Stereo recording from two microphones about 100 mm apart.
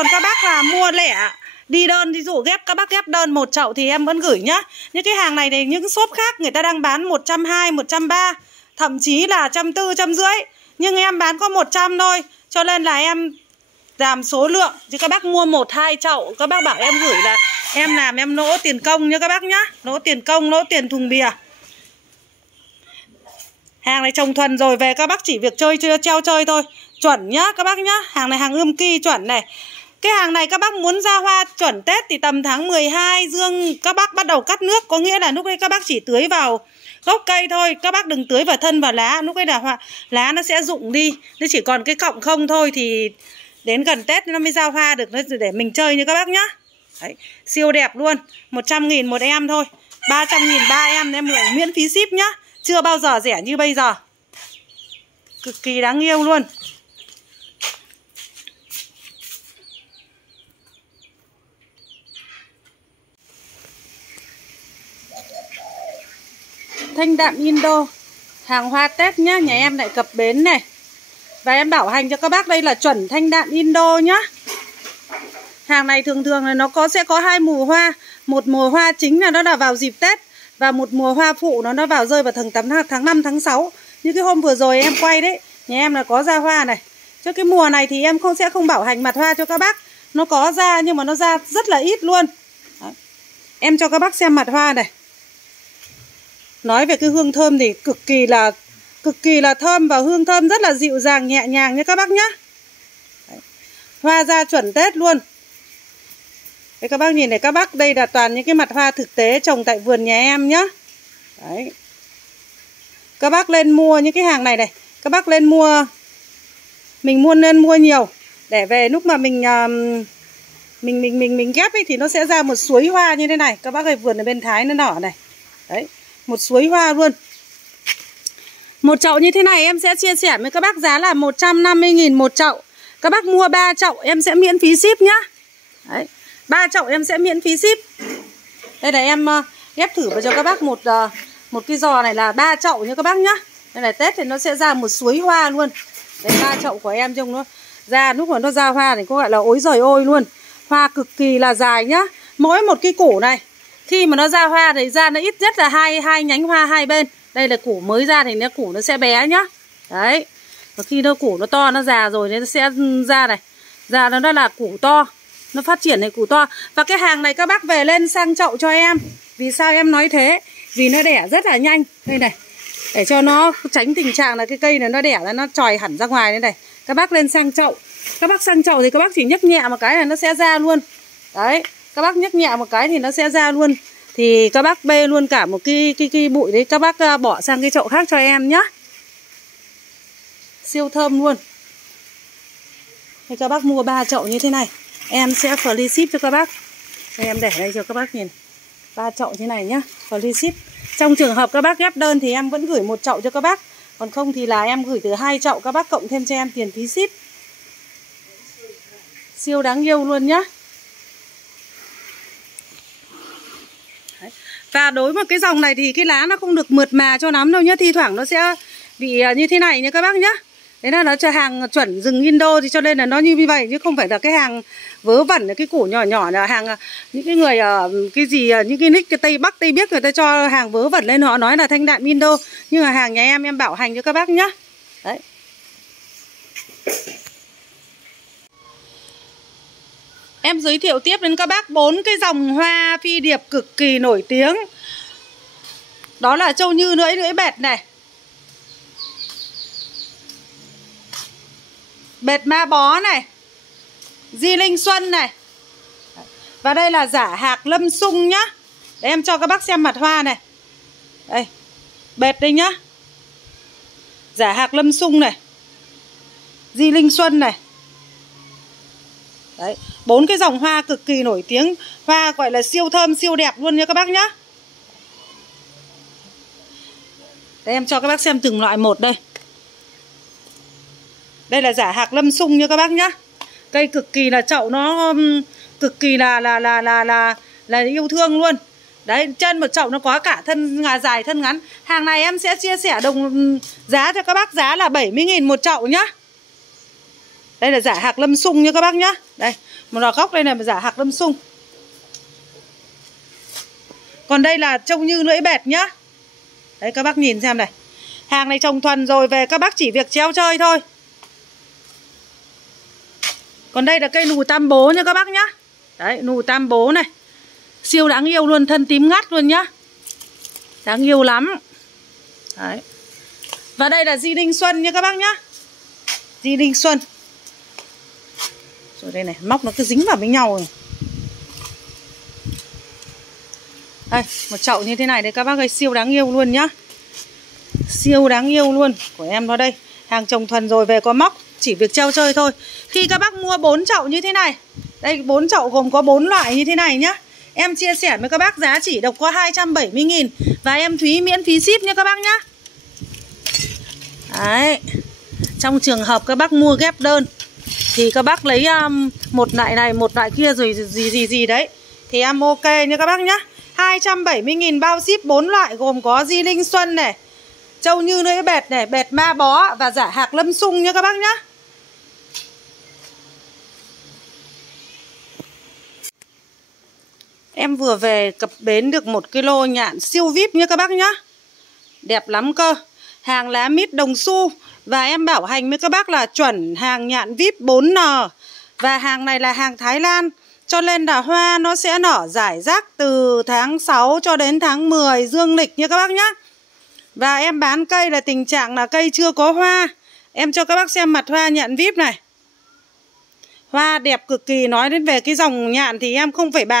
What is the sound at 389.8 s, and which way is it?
A woman's voice, 5° left (ahead or behind).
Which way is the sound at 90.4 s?
5° left (ahead or behind).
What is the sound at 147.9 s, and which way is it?
Speech, 15° left (ahead or behind).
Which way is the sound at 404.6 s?
20° left (ahead or behind).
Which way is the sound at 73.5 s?
5° right (ahead or behind).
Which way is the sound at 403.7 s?
20° left (ahead or behind).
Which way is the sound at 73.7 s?
5° left (ahead or behind).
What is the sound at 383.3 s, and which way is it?
Speech, 10° left (ahead or behind).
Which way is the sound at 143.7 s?
5° left (ahead or behind).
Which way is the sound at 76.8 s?
5° left (ahead or behind).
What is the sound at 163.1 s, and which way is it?
Speech, 10° left (ahead or behind).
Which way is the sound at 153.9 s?
Centre (ahead or behind).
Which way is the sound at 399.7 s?
15° left (ahead or behind).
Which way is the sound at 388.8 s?
20° left (ahead or behind).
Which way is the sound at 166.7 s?
10° left (ahead or behind).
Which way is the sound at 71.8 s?
10° left (ahead or behind).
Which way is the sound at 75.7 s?
Centre (ahead or behind).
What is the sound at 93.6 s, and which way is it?
Speech, 25° left (ahead or behind).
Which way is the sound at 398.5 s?
15° left (ahead or behind).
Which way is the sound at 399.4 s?
5° left (ahead or behind).